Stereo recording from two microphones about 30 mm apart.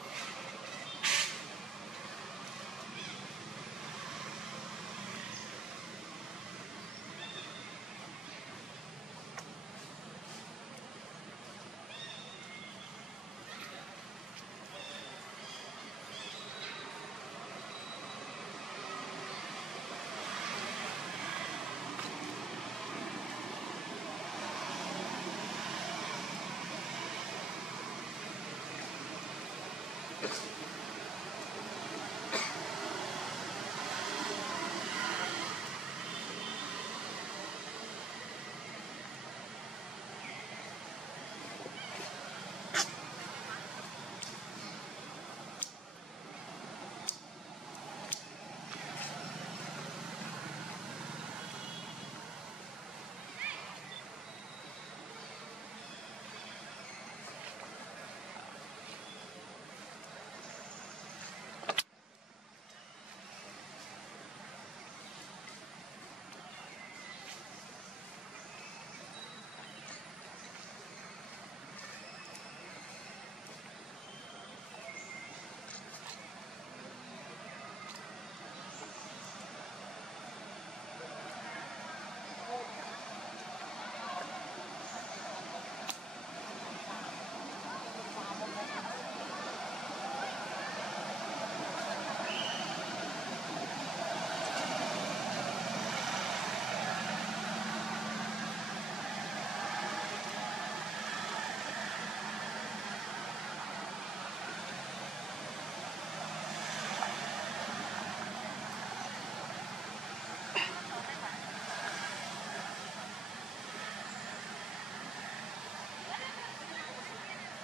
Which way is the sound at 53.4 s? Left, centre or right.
Right.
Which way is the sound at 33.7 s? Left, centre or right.
Centre.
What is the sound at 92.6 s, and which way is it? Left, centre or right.
Vehicle, centre.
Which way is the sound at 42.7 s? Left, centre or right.
Centre.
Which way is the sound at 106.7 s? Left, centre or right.
Centre.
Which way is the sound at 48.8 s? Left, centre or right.
Centre.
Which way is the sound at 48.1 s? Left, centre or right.
Left.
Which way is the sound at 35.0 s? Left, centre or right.
Right.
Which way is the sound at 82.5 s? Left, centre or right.
Centre.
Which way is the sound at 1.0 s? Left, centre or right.
Centre.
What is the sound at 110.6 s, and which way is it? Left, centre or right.
Vehicle, centre.